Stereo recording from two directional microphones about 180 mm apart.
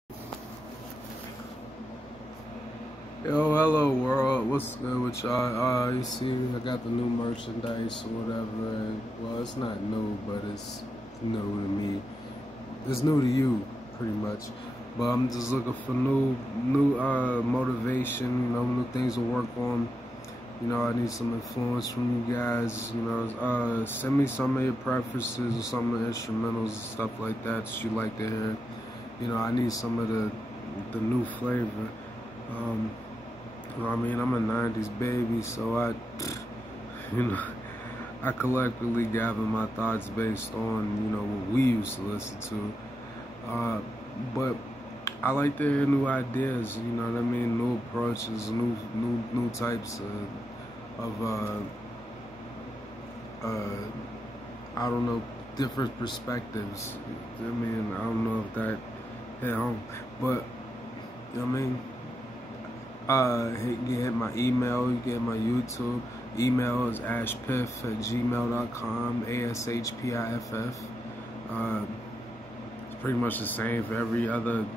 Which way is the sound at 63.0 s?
15° left (ahead or behind).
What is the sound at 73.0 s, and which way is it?
Speech, 10° left (ahead or behind).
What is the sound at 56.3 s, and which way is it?
Speech, 20° left (ahead or behind).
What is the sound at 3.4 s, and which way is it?
Speech, 10° left (ahead or behind).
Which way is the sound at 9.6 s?
30° left (ahead or behind).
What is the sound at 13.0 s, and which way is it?
Speech, 20° left (ahead or behind).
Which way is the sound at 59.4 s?
10° left (ahead or behind).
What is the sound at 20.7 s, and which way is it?
Speech, 15° left (ahead or behind).